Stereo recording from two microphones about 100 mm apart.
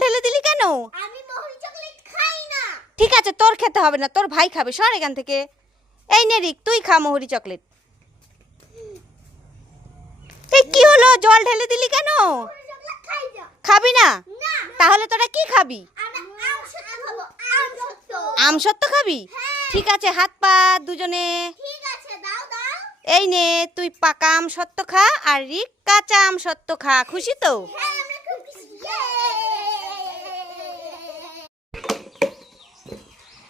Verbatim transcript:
ঠেলে দিলি কেন? আমি মহুরি চকলেট খাই না। ঠিক আছে, তোর খেতে হবে না, তোর ভাই খাবে, সর এখান থেকে। এই নে রিক, তুই খা মহুরি চকলেট। এই কি হলো, জল ঢেলে দিলি কেন? খাবি না? তাহলে তোরা কি খাবি? আমসত্ব খাবি? ঠিক আছে, হাত পা দুজনে। এই নে, তুই পাকা আমসত্ব খা আর রিক কাঁচা আমসত্ব খা। খুশি তো?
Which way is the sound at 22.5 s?
25° right (ahead or behind).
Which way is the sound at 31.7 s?
Centre (ahead or behind).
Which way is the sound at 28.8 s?
20° right (ahead or behind).